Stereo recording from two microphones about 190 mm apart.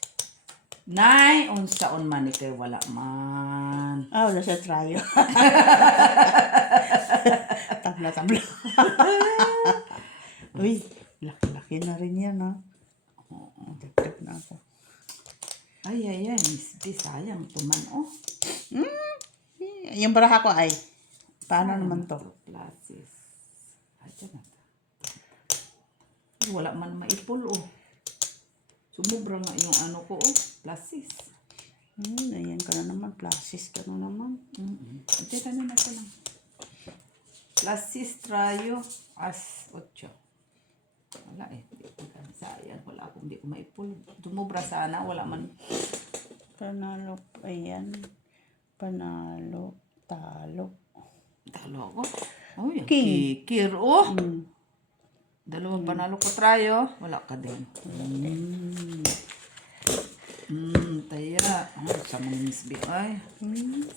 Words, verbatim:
Nay, unsaon man ni kay wala man. Oh, nasa tryo. Tabla-tabla. Uy, laki-laki na rin yan, ha? Oo, dagdag na ako. Ay, ay, ay, Miss B, sayang tuman, oh. Hmm, yung baraha ko ay, paano sayang naman to? Classes. Ay, dyan na. Wala man maipol, oh. Sumubra nga yung ano ko, oh. Classes. Hmm, ayan ka na naman. Classes ka na naman. Mm-hmm. Ito na na lang. Classes, trayo, as, ocho. Wala eh. Sayang, wala akong di ko maipul. Sumubra sana, wala man. Panalo, ayan. Panalo, talo. Talo ako? Oh, yung kikir, oh. Mm. Dalawang hmm. panalo ko trayo, wala ka din. Hmm. Hmm, taya. Ano sa mga Miss B ay? Hmm.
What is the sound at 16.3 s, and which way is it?
Speech, 30° left (ahead or behind).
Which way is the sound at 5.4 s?
50° right (ahead or behind).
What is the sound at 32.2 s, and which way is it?
Speech, 45° left (ahead or behind).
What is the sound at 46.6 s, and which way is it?
Speech, 40° left (ahead or behind).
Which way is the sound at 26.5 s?
45° right (ahead or behind).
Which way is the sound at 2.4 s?
45° right (ahead or behind).